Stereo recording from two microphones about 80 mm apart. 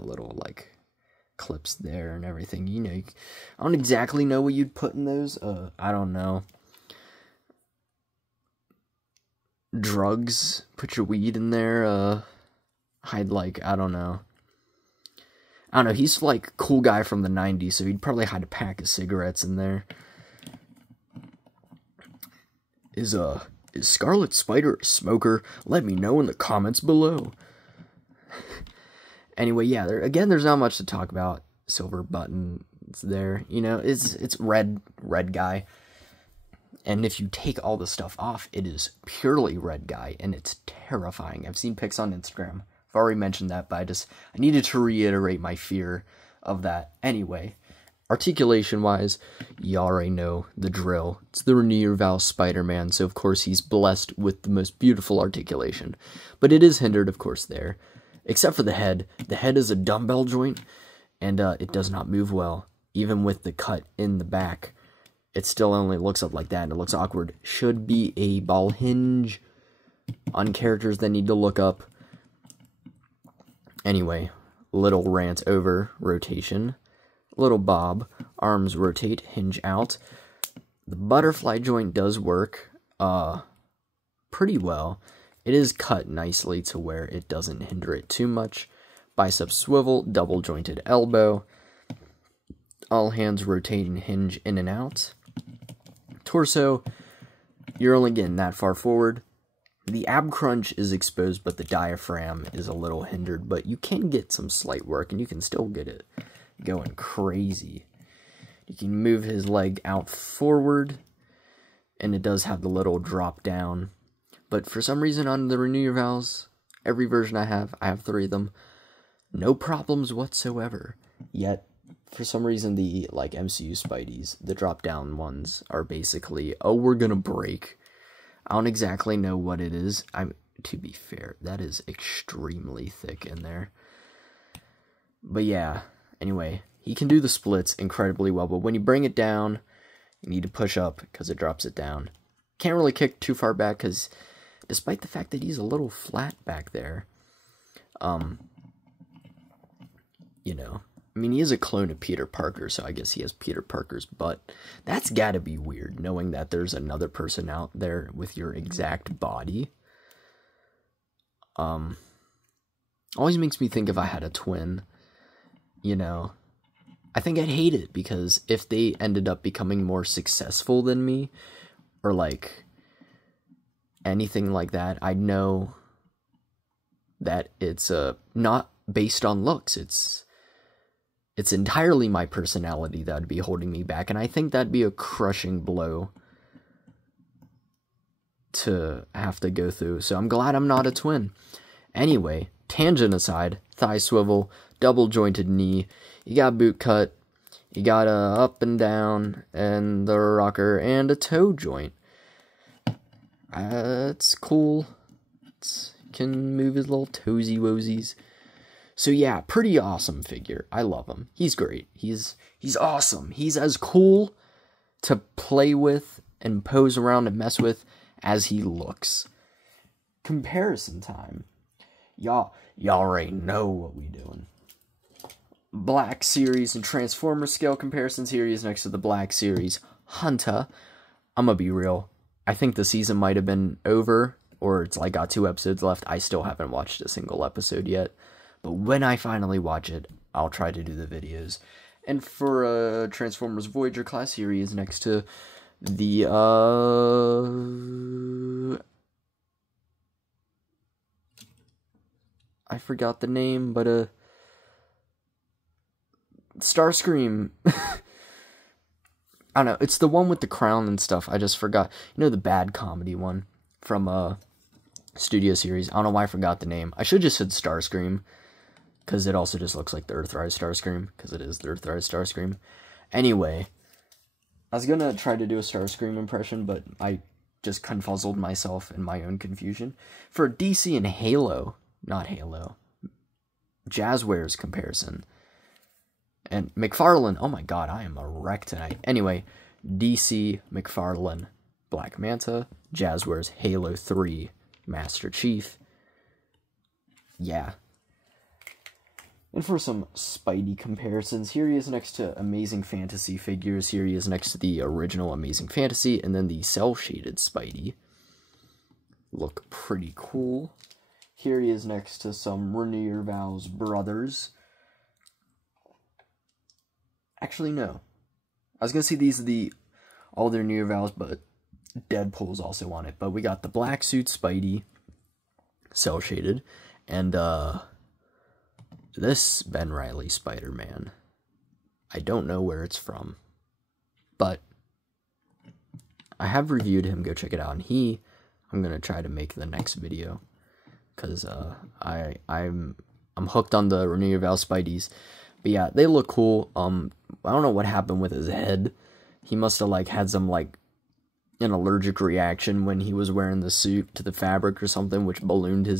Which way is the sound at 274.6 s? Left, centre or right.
Right.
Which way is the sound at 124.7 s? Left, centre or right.
Right.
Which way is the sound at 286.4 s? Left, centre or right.
Centre.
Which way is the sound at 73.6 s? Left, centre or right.
Right.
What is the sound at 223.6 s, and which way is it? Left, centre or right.
Speech, right.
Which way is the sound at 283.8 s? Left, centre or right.
Right.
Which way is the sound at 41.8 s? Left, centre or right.
Right.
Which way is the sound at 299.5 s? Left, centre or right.
Right.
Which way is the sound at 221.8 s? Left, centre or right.
Right.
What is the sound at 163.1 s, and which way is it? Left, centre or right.
Speech, centre.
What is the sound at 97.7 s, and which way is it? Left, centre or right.
Speech, right.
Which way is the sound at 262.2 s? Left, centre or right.
Centre.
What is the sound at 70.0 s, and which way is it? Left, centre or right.
Speech, right.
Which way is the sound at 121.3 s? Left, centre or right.
Right.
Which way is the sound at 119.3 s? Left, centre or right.
Centre.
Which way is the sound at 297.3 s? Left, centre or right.
Centre.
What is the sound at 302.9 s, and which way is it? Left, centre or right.
Speech, right.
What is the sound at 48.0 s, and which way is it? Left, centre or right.
Speech, centre.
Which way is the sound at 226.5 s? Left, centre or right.
Right.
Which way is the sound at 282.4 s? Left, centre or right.
Right.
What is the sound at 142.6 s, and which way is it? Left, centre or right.
Speech, centre.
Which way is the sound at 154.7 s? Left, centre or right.
Centre.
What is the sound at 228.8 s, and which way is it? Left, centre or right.
Speech, centre.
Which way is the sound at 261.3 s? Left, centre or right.
Centre.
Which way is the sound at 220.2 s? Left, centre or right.
Right.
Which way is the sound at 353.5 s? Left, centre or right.
Centre.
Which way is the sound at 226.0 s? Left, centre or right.
Centre.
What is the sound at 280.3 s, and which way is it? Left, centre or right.
Speech, centre.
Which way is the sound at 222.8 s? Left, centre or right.
Right.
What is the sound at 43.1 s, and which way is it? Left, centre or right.
Speech, centre.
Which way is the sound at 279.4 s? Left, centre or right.
Right.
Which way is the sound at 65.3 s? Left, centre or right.
Right.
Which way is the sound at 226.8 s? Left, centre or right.
Right.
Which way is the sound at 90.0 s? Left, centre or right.
Right.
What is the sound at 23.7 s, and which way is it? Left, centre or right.
Speech, centre.